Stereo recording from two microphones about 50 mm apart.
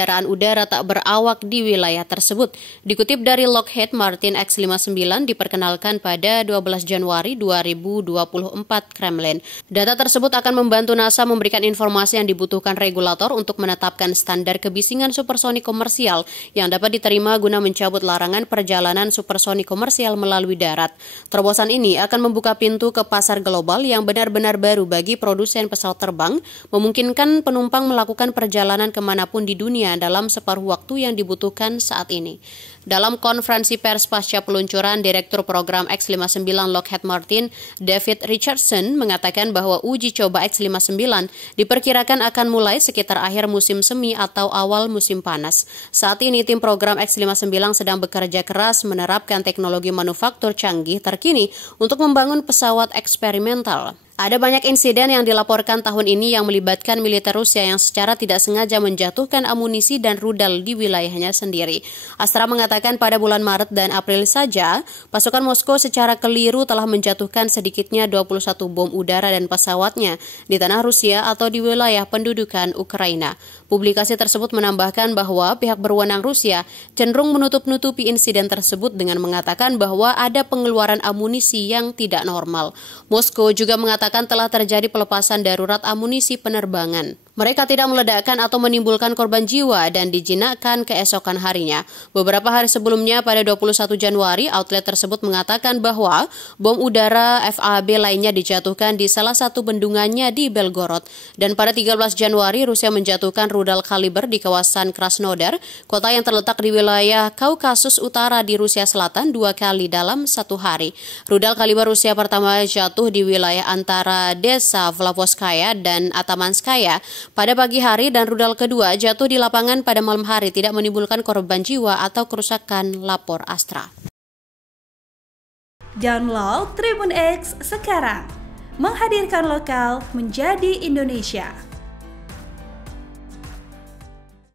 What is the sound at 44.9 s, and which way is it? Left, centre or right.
A woman's voice, left.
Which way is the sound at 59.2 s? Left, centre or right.
Left.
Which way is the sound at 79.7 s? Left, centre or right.
Left.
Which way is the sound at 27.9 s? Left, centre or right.
Left.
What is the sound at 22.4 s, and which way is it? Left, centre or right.
Speech, left.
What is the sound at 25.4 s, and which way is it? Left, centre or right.
A woman's voice, left.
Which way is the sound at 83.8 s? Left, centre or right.
Left.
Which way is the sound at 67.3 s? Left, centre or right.
Left.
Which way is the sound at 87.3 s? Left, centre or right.
Left.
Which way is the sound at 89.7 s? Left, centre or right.
Left.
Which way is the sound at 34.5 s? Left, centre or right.
Centre.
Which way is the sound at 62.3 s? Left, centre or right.
Left.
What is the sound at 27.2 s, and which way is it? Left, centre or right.
A woman's voice, left.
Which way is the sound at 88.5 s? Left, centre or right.
Left.